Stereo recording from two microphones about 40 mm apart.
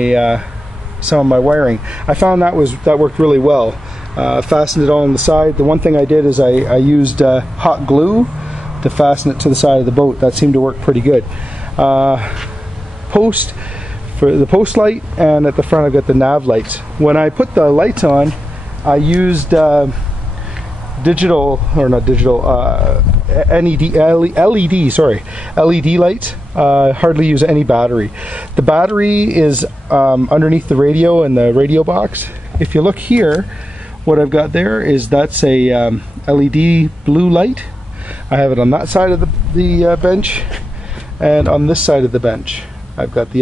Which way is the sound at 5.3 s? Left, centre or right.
Right.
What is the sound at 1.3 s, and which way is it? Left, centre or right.
Speech, right.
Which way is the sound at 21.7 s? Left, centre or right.
Right.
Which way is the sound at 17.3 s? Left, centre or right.
Right.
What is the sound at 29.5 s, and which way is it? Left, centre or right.
Speech, right.